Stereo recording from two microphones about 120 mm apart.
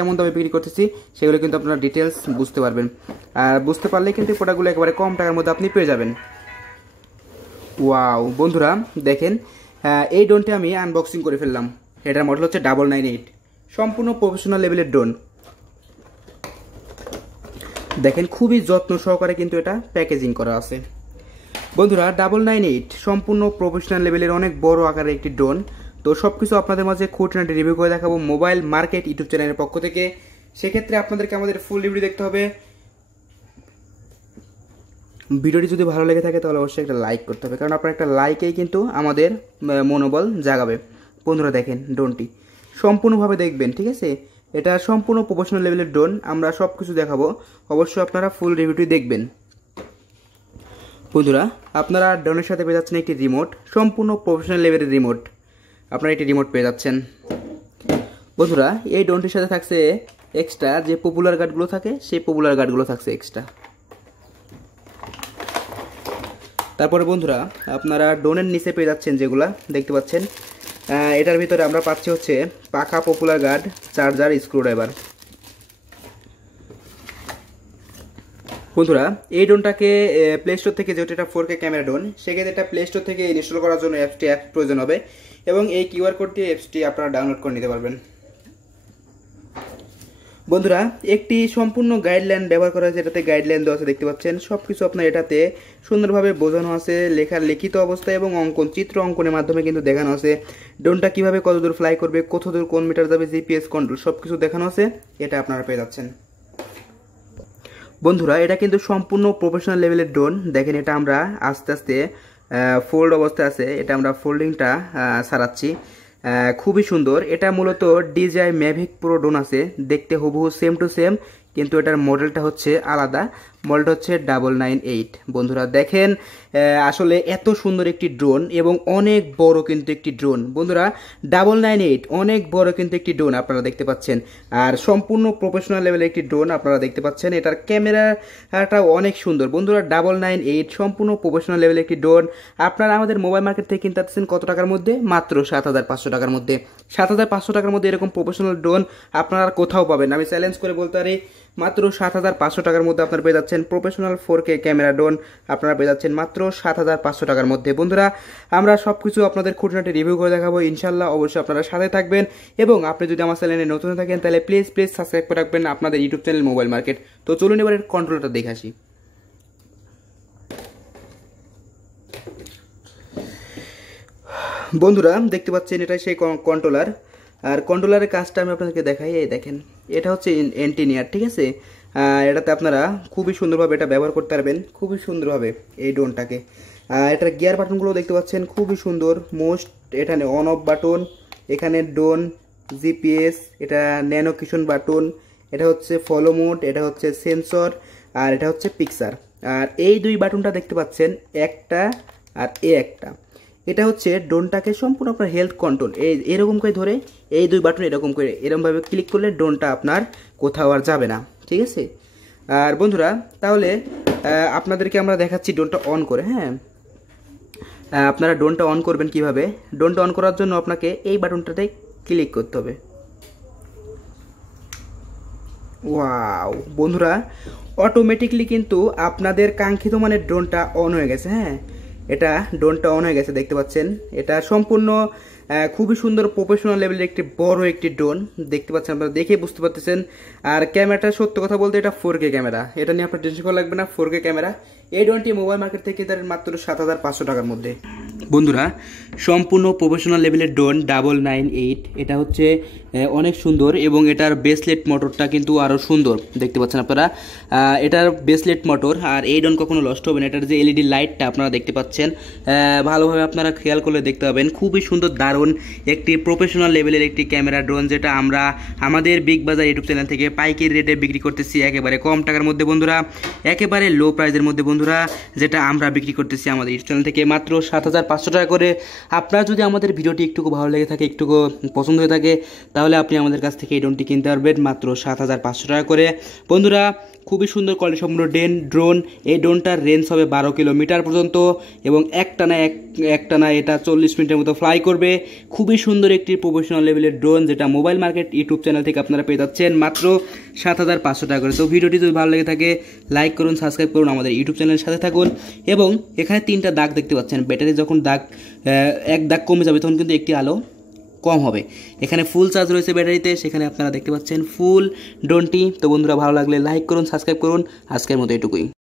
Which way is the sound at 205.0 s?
25° right (ahead or behind).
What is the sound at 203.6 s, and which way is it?
Speech, 30° right (ahead or behind).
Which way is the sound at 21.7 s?
65° right (ahead or behind).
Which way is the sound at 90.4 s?
15° right (ahead or behind).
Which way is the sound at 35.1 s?
40° right (ahead or behind).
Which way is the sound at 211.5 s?
35° right (ahead or behind).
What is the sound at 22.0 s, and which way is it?
Speech, 45° right (ahead or behind).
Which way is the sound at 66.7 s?
55° right (ahead or behind).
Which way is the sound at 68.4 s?
5° right (ahead or behind).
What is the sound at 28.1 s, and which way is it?
Speech, 10° right (ahead or behind).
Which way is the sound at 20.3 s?
45° right (ahead or behind).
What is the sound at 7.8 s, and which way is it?
Speech, 20° right (ahead or behind).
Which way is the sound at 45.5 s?
25° right (ahead or behind).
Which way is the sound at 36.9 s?
35° right (ahead or behind).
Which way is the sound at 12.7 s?
30° right (ahead or behind).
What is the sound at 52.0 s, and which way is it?
Speech, 25° right (ahead or behind).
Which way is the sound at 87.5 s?
20° right (ahead or behind).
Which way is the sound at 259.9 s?
5° right (ahead or behind).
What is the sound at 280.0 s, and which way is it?
Speech, 5° right (ahead or behind).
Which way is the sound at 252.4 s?
30° right (ahead or behind).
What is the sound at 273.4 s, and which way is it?
A man's voice, 10° right (ahead or behind).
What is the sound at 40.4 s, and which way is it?
Speech, 20° right (ahead or behind).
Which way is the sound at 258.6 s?
10° left (ahead or behind).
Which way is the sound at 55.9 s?
10° right (ahead or behind).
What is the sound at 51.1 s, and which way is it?
Speech, 65° right (ahead or behind).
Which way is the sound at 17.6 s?
25° right (ahead or behind).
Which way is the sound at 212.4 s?
20° right (ahead or behind).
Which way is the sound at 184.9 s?
50° right (ahead or behind).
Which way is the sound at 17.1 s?
15° right (ahead or behind).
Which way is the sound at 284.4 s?
Centre (ahead or behind).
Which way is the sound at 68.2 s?
25° right (ahead or behind).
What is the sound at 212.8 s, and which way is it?
Speech, 5° left (ahead or behind).